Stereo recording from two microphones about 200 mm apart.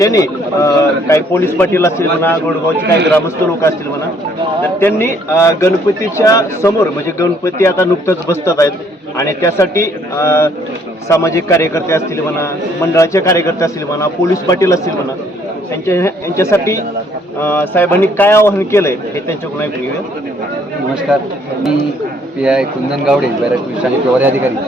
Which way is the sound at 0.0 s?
15° left (ahead or behind).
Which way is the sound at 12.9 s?
15° left (ahead or behind).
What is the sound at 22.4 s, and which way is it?
Speech, 5° right (ahead or behind).